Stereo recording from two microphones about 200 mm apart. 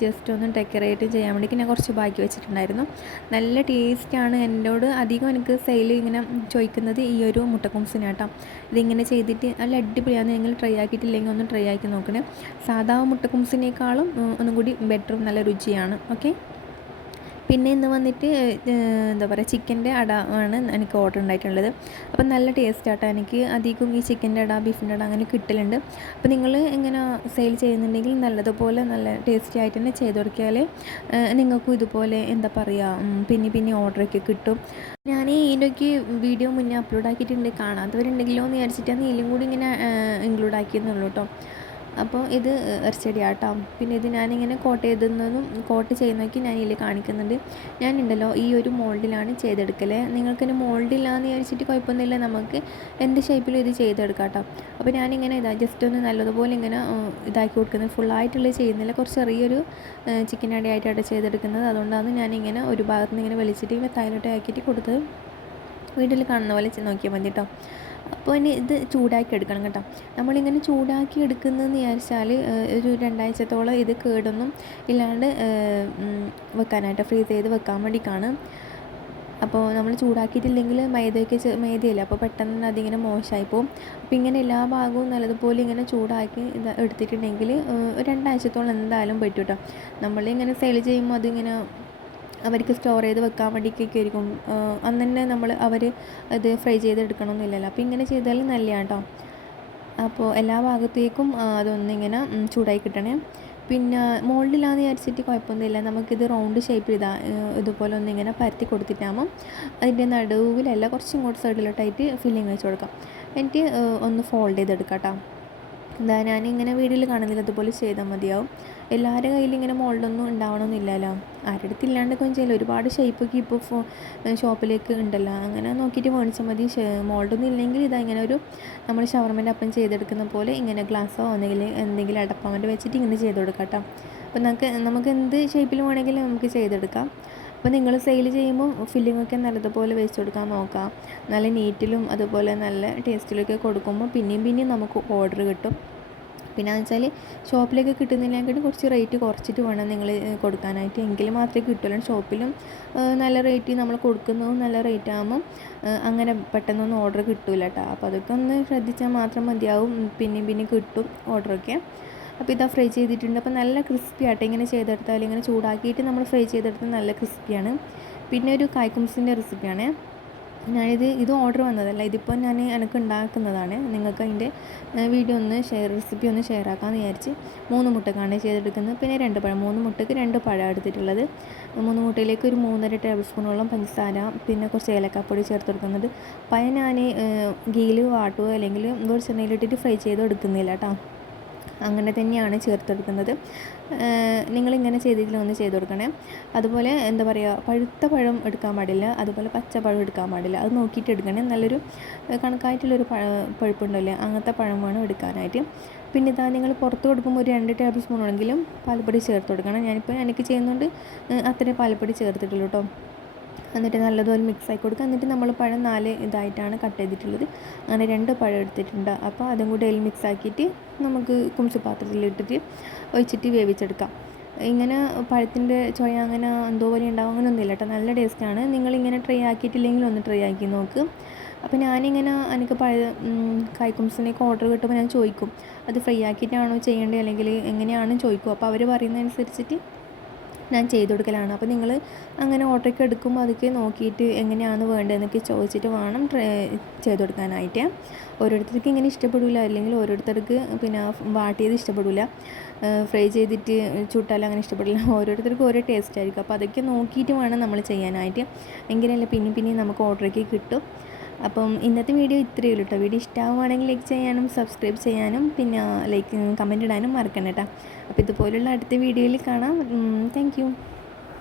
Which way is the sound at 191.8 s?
40° left (ahead or behind).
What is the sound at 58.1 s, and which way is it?
A woman's voice, 45° left (ahead or behind).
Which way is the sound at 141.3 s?
40° left (ahead or behind).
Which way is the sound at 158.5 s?
40° left (ahead or behind).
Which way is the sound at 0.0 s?
45° left (ahead or behind).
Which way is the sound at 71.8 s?
40° left (ahead or behind).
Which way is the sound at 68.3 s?
40° left (ahead or behind).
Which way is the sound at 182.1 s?
40° left (ahead or behind).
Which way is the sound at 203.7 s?
40° left (ahead or behind).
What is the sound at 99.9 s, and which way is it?
A woman's voice, 40° left (ahead or behind).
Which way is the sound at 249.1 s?
40° left (ahead or behind).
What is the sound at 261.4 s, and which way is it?
Speech, 40° left (ahead or behind).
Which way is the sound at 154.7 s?
40° left (ahead or behind).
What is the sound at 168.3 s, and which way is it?
A woman's voice, 40° left (ahead or behind).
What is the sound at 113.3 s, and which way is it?
Speech, 40° left (ahead or behind).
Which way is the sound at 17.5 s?
45° left (ahead or behind).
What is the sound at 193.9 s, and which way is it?
A woman's voice, 40° left (ahead or behind).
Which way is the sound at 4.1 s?
45° left (ahead or behind).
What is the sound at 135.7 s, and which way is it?
A woman's voice, 40° left (ahead or behind).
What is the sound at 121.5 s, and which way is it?
Speech, 40° left (ahead or behind).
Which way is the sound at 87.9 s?
40° left (ahead or behind).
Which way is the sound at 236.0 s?
40° left (ahead or behind).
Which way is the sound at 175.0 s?
40° left (ahead or behind).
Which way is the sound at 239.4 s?
40° left (ahead or behind).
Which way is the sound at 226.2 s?
35° left (ahead or behind).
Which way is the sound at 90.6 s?
40° left (ahead or behind).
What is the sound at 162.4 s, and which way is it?
A woman's voice, 40° left (ahead or behind).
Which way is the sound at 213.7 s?
40° left (ahead or behind).